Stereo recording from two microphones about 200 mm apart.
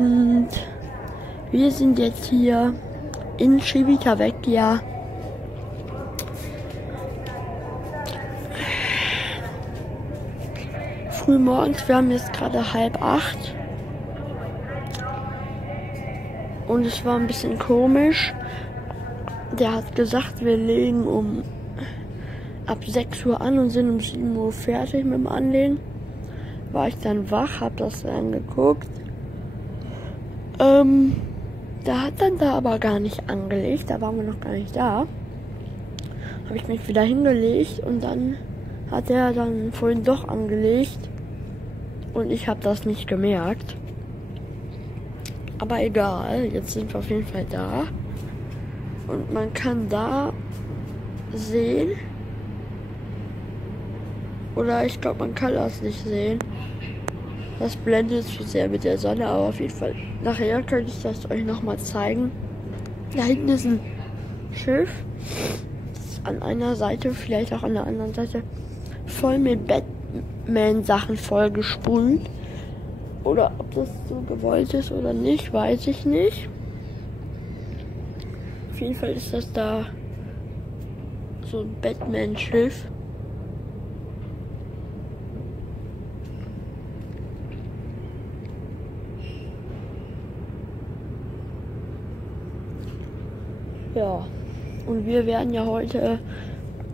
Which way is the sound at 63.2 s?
10° left (ahead or behind).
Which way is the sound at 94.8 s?
5° right (ahead or behind).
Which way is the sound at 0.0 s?
20° right (ahead or behind).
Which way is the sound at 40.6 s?
25° right (ahead or behind).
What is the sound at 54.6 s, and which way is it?
Speech, centre (ahead or behind).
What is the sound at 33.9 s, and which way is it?
Speech, 15° right (ahead or behind).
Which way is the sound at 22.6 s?
Centre (ahead or behind).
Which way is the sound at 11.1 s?
10° right (ahead or behind).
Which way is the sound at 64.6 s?
10° right (ahead or behind).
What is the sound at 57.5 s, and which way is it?
Speech, centre (ahead or behind).